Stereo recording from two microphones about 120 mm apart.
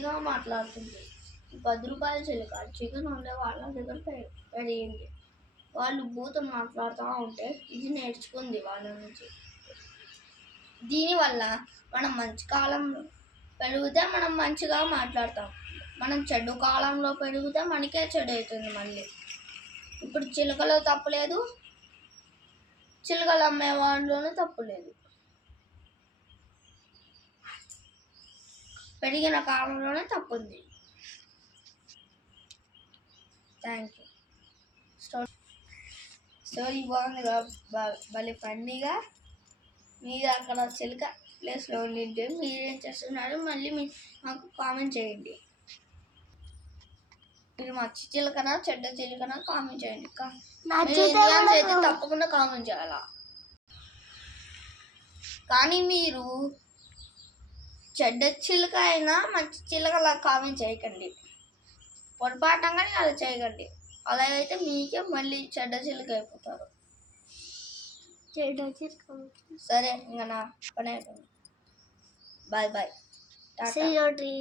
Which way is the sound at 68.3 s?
30° right (ahead or behind).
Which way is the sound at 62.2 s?
35° right (ahead or behind).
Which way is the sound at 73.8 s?
40° right (ahead or behind).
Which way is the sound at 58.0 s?
40° right (ahead or behind).